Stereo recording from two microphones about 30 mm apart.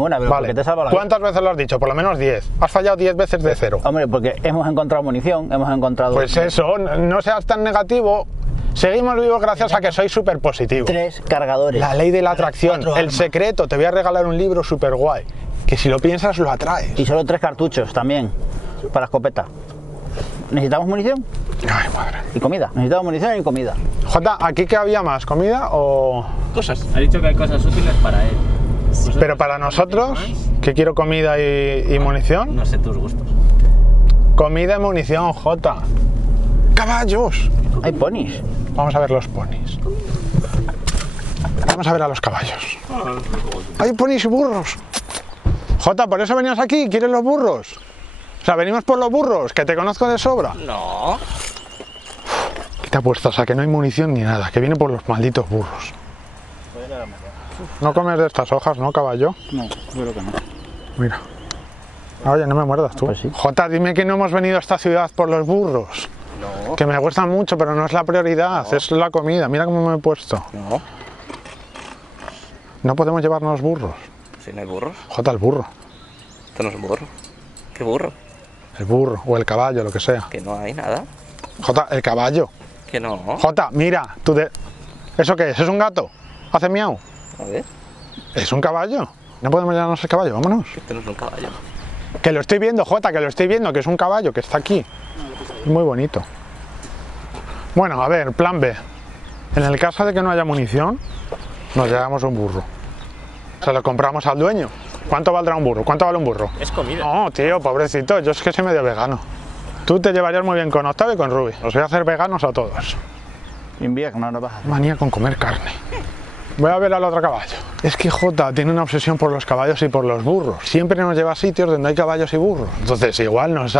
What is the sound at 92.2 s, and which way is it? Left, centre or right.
Speech, centre.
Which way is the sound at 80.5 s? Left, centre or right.
Centre.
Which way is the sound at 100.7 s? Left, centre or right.
Centre.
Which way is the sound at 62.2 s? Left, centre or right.
Centre.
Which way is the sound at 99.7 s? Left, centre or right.
Right.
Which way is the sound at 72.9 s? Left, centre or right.
Right.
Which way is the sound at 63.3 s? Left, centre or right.
Right.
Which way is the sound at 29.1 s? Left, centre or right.
Right.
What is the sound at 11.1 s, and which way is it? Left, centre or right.
Speech, left.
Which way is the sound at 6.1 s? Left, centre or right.
Centre.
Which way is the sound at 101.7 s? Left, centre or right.
Right.